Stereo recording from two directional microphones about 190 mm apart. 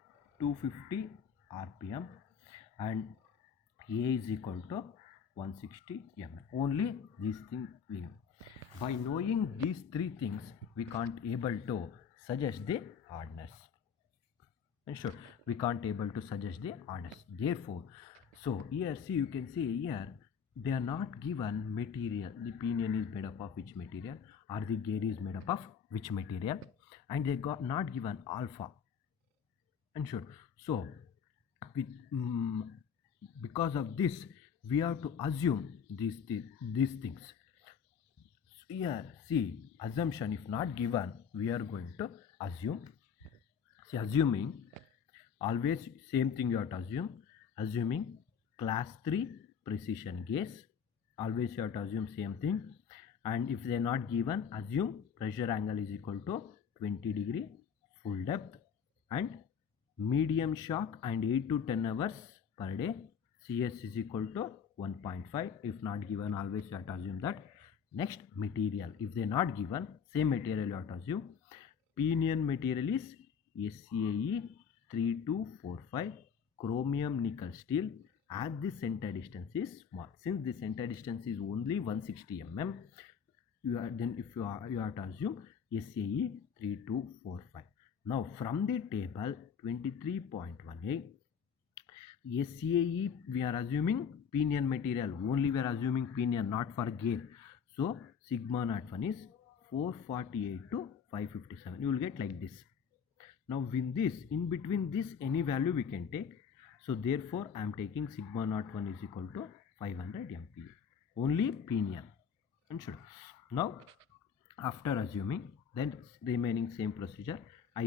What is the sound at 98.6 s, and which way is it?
Speech, 25° left (ahead or behind).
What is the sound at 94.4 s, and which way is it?
Speech, 20° left (ahead or behind).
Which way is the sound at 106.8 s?
25° left (ahead or behind).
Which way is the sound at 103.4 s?
25° left (ahead or behind).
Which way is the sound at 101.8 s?
25° left (ahead or behind).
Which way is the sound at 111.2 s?
20° left (ahead or behind).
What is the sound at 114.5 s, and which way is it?
Speech, 20° left (ahead or behind).